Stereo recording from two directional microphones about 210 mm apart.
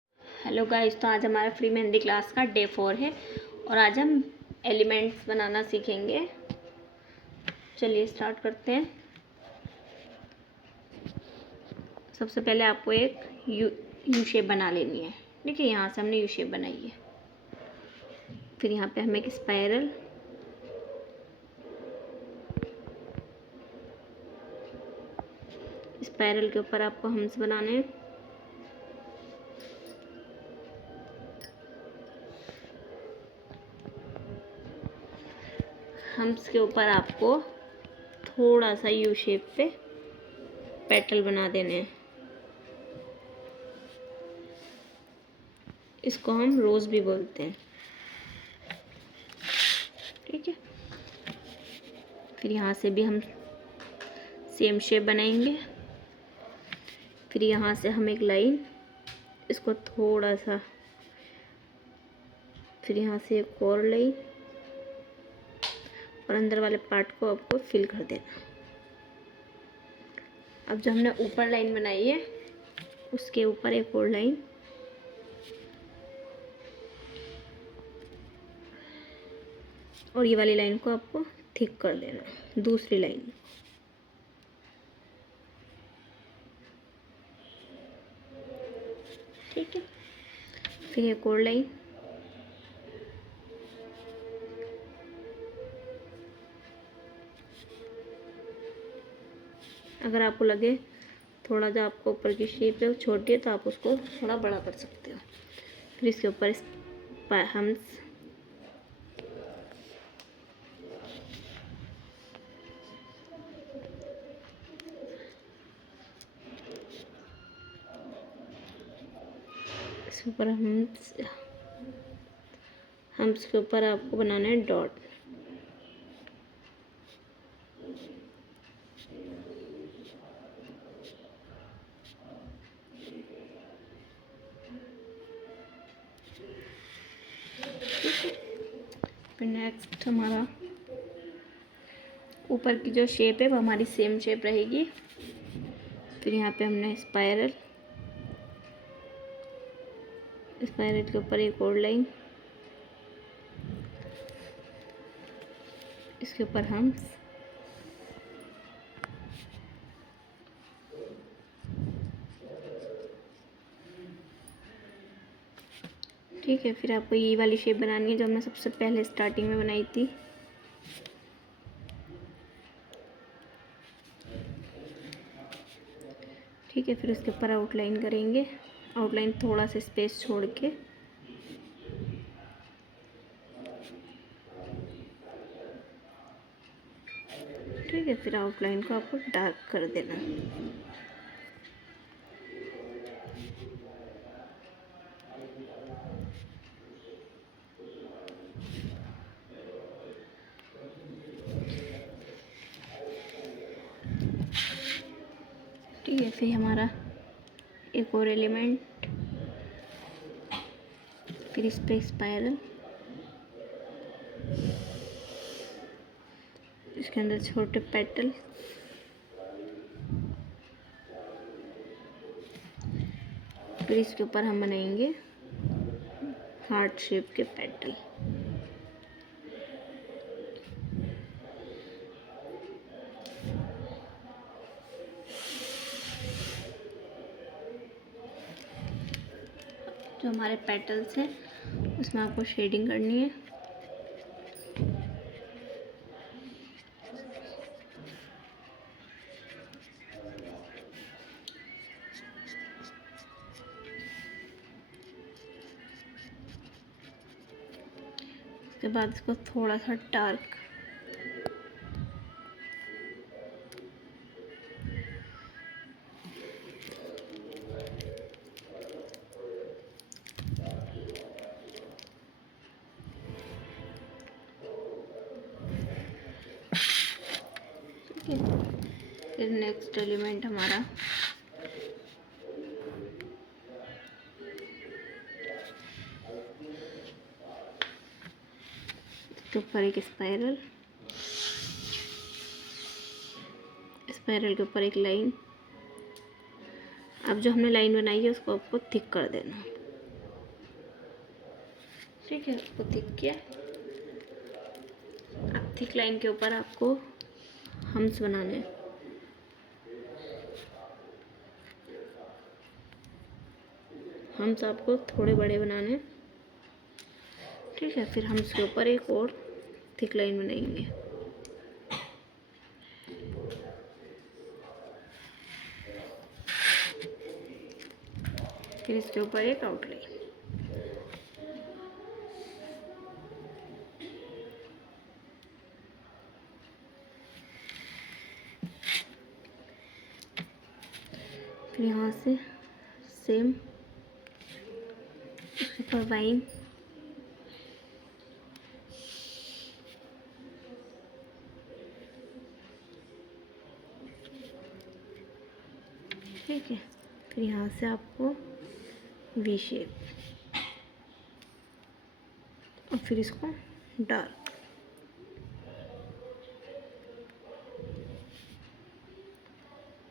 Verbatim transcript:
Hello guys, तो आज हमारा फ्री मेहंदी क्लास का डे फोर है और आज हम एलिमेंट्स बनाना सीखेंगे। चलिए स्टार्ट करते हैं। सबसे पहले आपको एक यू यू शेप बना लेनी है। देखिए यहाँ से हमने यू शेप बनाई है। फिर यहाँ पे हमें एक स्पाइरल, स्पाइरल के ऊपर आपको हम्स बनाने हैं। हम्स के ऊपर आपको थोड़ा सा यू शेप पे पेटल बना देने हैं। इसको हम रोज भी बोलते हैं, ठीक है। फिर यहाँ से भी हम सेम शेप बनाएंगे। फिर यहाँ से हम एक लाइन, इसको थोड़ा सा, फिर यहाँ से एक और लाइन और अंदर वाले पार्ट को आपको फिल कर देना। अब जो हमने ऊपर लाइन बनाई है उसके ऊपर एक और लाइन, और ये वाली लाइन को आपको थिक कर देना, दूसरी लाइन। ठीक है। फिर एक और लाइन, अगर आपको लगे थोड़ा जो आपको ऊपर की शेप है छोटी है तो आप उसको थोड़ा बड़ा कर सकते हो। फिर इसके ऊपर हम इसके ऊपर हम हम इसके ऊपर आपको बनाना है डॉट। फिर नेक्स्ट हमारा ऊपर की जो शेप है वो हमारी सेम शेप रहेगी। फिर यहाँ पे हमने स्पाइरल, स्पाइरल के ऊपर एक और लाइन, इसके ऊपर हम ठीक है। फिर आपको ये वाली शेप बनानी है जो हमने सबसे पहले स्टार्टिंग में बनाई थी। ठीक है। फिर उसके ऊपर आउटलाइन करेंगे। आउटलाइन थोड़ा सा स्पेस छोड़ के ठीक है, फिर आउटलाइन को आपको डार्क कर देना। ठीक है, फिर हमारा एक और एलिमेंट, फिर इस पर स्पाइरल, इसके अंदर छोटे पेटल, फिर इसके ऊपर हम बनाएंगे हार्ट शेप के पेटल। जो हमारे पेटल्स हैं उसमें आपको शेडिंग करनी है। उसके बाद इसको थोड़ा सा डार्क फिर नेक्स्ट एलिमेंट हमारा इसके ऊपर एक स्पाइरल, स्पाइरल के ऊपर एक लाइन। अब जो हमने लाइन बनाई है उसको आपको थिक कर देना। ठीक है, उसको थिक किया। अब थिक लाइन के ऊपर आपको हम्स बनाने हैं। हम्स आपको थोड़े बड़े बनाने हैं। ठीक है, फिर हम्स के ऊपर एक और थिक लाइन बनाएंगे। फिर इसके ऊपर एक आउटलाइन। फिर यहाँ से सेम उसके ऊपर वाइन, ठीक है। फिर यहाँ से आपको वी शेप और फिर इसको डार्क।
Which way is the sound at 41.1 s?
45° left (ahead or behind).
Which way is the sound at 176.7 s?
40° left (ahead or behind).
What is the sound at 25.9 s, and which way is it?
A woman's voice, 40° left (ahead or behind).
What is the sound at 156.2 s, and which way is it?
A woman's voice, 40° left (ahead or behind).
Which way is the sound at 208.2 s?
50° left (ahead or behind).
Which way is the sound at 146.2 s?
40° left (ahead or behind).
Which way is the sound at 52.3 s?
45° left (ahead or behind).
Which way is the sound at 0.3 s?
50° left (ahead or behind).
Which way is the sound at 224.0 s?
45° left (ahead or behind).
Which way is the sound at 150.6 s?
40° left (ahead or behind).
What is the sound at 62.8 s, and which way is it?
A woman's voice, 40° left (ahead or behind).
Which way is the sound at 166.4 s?
40° left (ahead or behind).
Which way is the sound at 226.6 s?
45° left (ahead or behind).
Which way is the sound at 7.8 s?
55° left (ahead or behind).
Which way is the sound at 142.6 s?
40° left (ahead or behind).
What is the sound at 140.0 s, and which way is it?
A woman's voice, 40° left (ahead or behind).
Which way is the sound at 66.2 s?
40° left (ahead or behind).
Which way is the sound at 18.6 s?
40° left (ahead or behind).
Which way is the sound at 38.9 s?
45° left (ahead or behind).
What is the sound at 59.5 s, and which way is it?
A woman's voice, 40° left (ahead or behind).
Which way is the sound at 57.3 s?
40° left (ahead or behind).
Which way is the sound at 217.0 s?
45° left (ahead or behind).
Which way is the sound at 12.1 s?
40° left (ahead or behind).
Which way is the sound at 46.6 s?
45° left (ahead or behind).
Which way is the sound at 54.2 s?
45° left (ahead or behind).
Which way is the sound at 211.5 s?
45° left (ahead or behind).